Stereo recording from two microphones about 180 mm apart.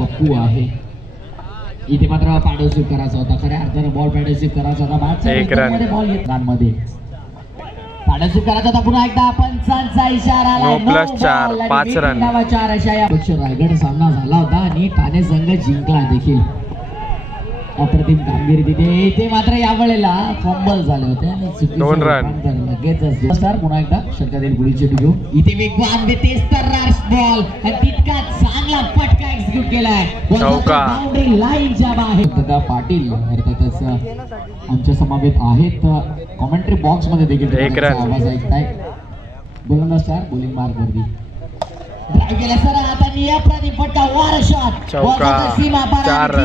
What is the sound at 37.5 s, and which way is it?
A man's voice, 5° right (ahead or behind).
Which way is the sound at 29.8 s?
15° right (ahead or behind).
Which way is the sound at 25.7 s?
55° right (ahead or behind).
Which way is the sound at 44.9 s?
Centre (ahead or behind).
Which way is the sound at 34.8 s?
10° right (ahead or behind).